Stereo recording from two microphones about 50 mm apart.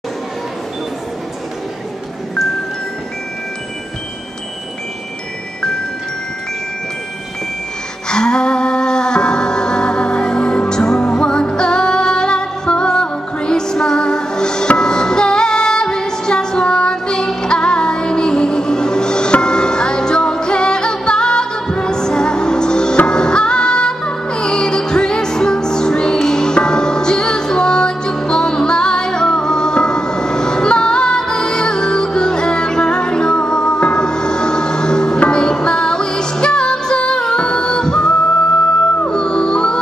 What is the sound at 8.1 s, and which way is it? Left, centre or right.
Music, centre.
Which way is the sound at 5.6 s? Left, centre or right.
Centre.